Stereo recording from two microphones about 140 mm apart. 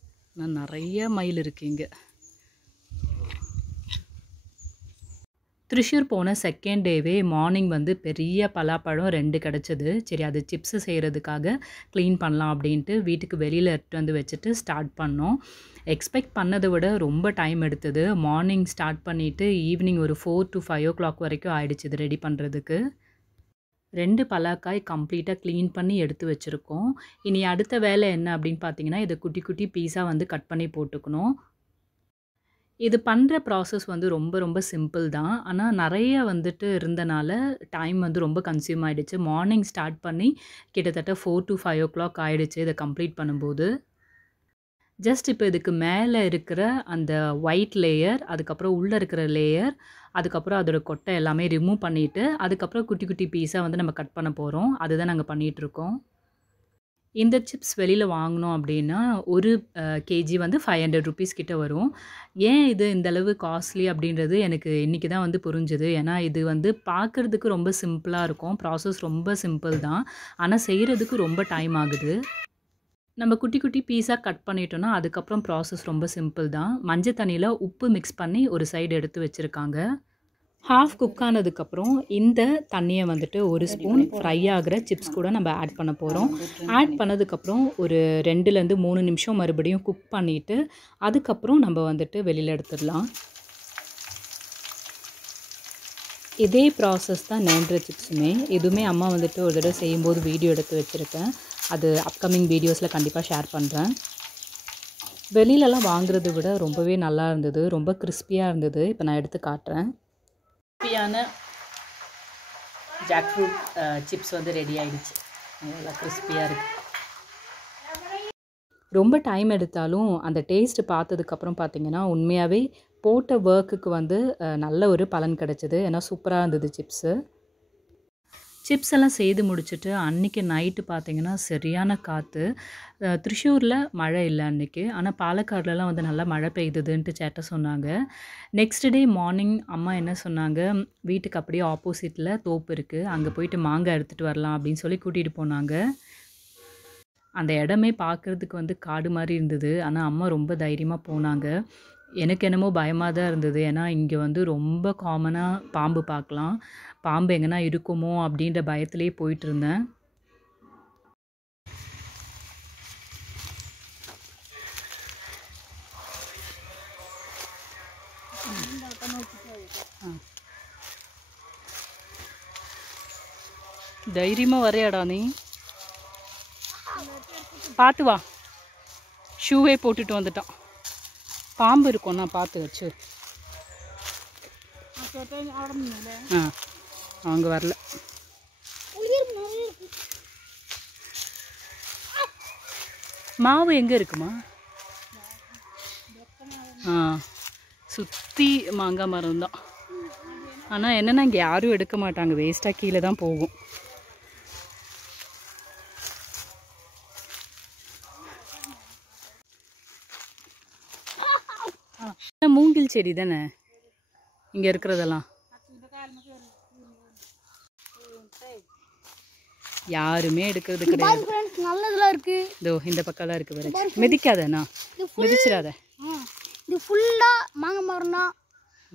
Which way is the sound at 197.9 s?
5° right (ahead or behind).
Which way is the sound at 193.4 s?
15° right (ahead or behind).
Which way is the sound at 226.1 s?
10° right (ahead or behind).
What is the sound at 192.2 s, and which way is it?
Dog, 35° right (ahead or behind).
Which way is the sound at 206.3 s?
20° left (ahead or behind).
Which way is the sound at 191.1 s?
45° right (ahead or behind).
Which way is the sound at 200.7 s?
10° right (ahead or behind).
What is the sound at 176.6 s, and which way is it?
Horse, 45° right (ahead or behind).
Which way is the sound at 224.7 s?
30° right (ahead or behind).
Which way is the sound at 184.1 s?
Centre (ahead or behind).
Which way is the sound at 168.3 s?
10° left (ahead or behind).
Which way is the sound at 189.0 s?
40° right (ahead or behind).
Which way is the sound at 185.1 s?
20° right (ahead or behind).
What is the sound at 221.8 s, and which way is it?
Speech, 5° right (ahead or behind).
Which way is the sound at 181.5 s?
20° right (ahead or behind).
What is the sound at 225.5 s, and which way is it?
A child's voice, 5° right (ahead or behind).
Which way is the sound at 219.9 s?
Centre (ahead or behind).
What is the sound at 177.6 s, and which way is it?
Speech, 15° right (ahead or behind).